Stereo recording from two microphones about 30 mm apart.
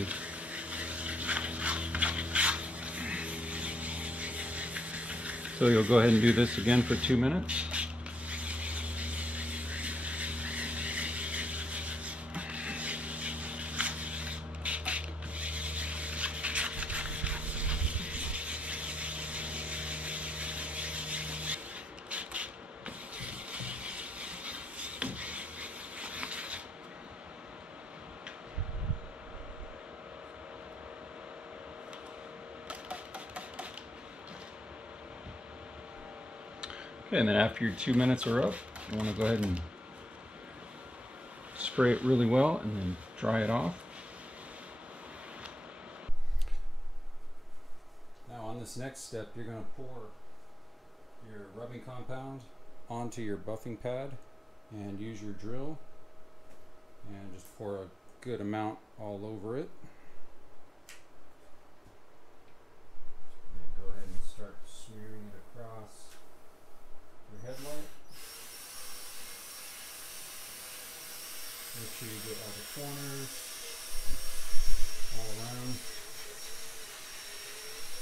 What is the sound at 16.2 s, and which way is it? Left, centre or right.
Dog, right.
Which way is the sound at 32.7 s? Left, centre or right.
Right.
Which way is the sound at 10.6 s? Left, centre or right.
Right.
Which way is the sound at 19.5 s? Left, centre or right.
Right.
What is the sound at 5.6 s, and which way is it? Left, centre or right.
Speech, right.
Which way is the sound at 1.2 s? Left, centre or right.
Right.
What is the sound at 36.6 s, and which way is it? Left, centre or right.
Speech, right.